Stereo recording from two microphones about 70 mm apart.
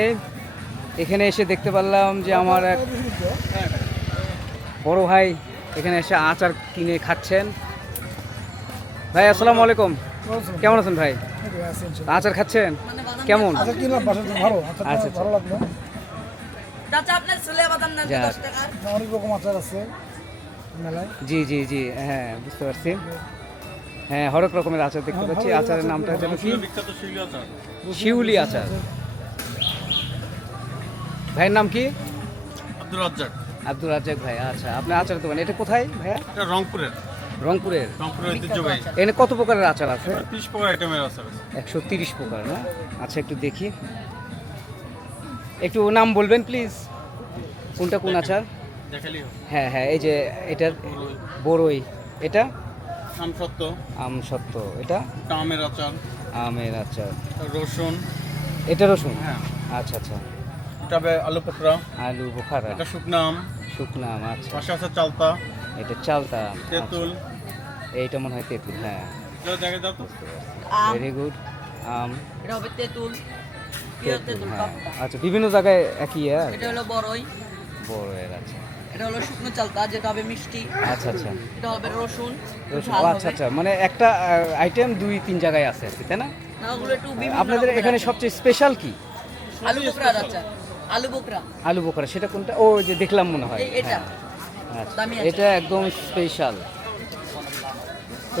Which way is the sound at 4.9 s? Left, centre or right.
Centre.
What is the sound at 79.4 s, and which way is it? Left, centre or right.
Speech, centre.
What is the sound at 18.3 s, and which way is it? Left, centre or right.
Speech, left.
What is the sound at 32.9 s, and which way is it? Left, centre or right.
Speech, centre.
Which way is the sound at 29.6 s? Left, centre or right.
Left.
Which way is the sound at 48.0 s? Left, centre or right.
Centre.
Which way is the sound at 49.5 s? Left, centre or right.
Centre.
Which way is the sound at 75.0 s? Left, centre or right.
Centre.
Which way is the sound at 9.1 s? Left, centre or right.
Centre.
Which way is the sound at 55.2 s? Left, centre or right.
Centre.